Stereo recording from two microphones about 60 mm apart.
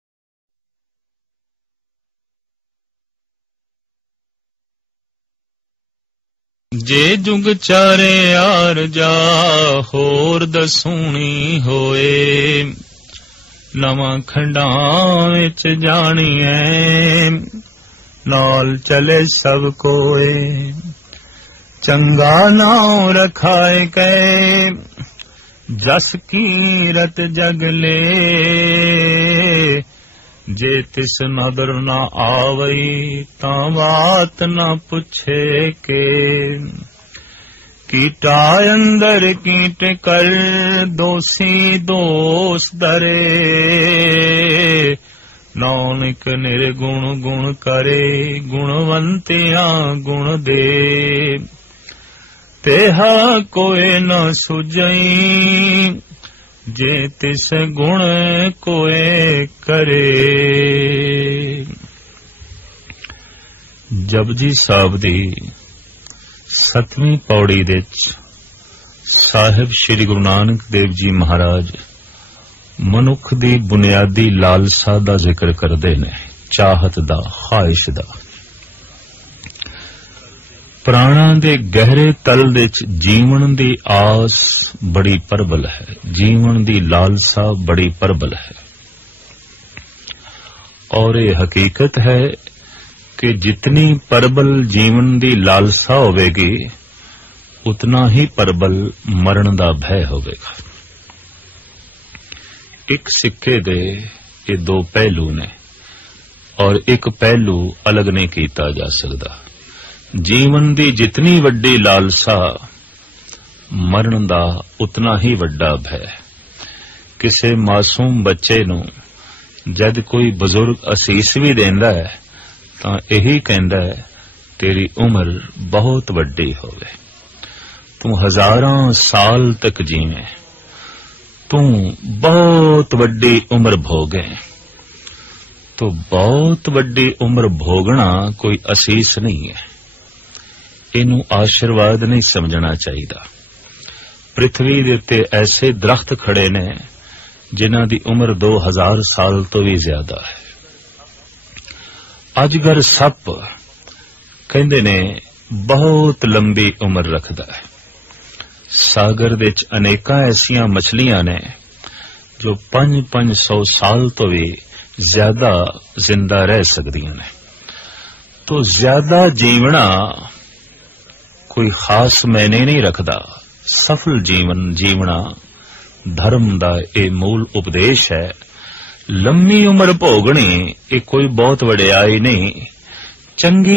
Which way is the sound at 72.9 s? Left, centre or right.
Right.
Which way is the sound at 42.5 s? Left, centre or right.
Right.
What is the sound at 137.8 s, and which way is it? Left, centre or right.
Speech, right.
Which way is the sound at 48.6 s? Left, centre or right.
Right.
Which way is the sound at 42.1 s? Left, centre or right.
Right.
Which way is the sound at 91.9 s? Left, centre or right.
Right.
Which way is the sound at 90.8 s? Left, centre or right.
Right.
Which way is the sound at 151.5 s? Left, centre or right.
Right.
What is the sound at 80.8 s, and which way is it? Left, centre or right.
A man's voice, right.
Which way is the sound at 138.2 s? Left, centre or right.
Right.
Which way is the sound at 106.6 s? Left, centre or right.
Right.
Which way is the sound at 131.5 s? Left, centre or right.
Right.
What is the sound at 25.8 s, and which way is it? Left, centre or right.
Mantra, right.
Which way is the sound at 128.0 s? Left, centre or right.
Right.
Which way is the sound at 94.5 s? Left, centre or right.
Right.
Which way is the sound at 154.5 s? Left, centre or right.
Right.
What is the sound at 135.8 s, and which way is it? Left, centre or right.
Speech, right.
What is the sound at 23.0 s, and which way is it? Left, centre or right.
Mantra, right.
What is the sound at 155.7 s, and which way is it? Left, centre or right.
Speech, right.